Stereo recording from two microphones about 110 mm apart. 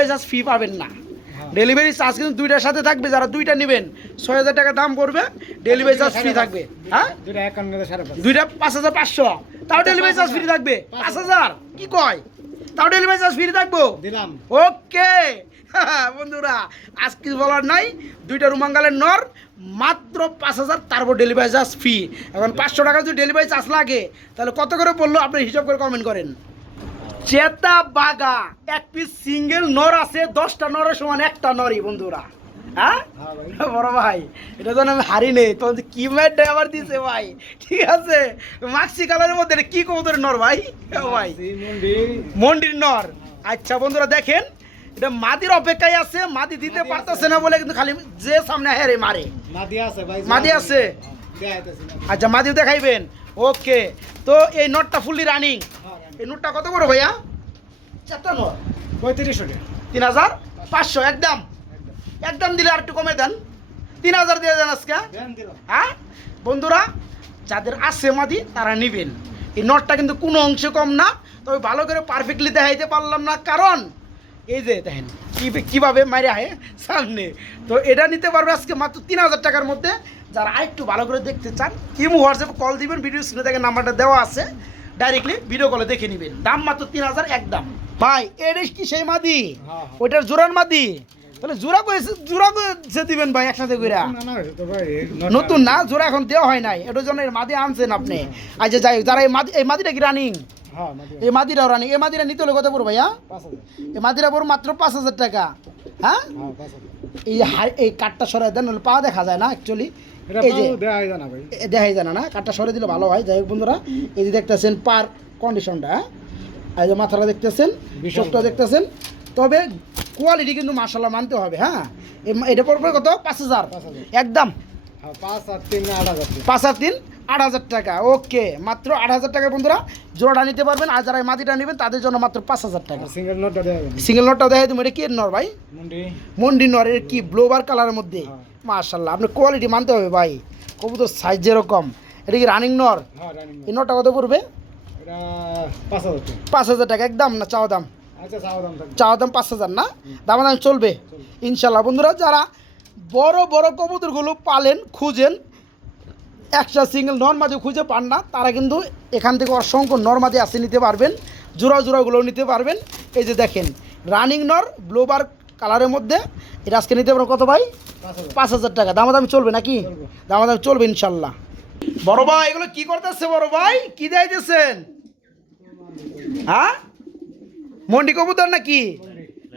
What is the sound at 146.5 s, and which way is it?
Speech, 10° right (ahead or behind).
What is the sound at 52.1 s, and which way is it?
Speech, 15° left (ahead or behind).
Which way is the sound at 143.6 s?
20° right (ahead or behind).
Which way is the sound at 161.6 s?
5° right (ahead or behind).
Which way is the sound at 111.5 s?
40° right (ahead or behind).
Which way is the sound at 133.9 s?
5° left (ahead or behind).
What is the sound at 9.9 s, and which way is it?
Speech, 25° left (ahead or behind).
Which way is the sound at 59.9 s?
15° left (ahead or behind).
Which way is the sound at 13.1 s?
25° left (ahead or behind).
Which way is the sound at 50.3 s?
20° left (ahead or behind).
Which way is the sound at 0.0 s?
25° left (ahead or behind).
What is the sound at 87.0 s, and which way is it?
A woman's voice, 15° right (ahead or behind).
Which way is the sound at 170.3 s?
Centre (ahead or behind).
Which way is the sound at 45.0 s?
10° left (ahead or behind).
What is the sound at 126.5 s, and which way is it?
Speech, centre (ahead or behind).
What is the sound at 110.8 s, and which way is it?
Speech, 85° left.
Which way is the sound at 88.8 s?
30° right (ahead or behind).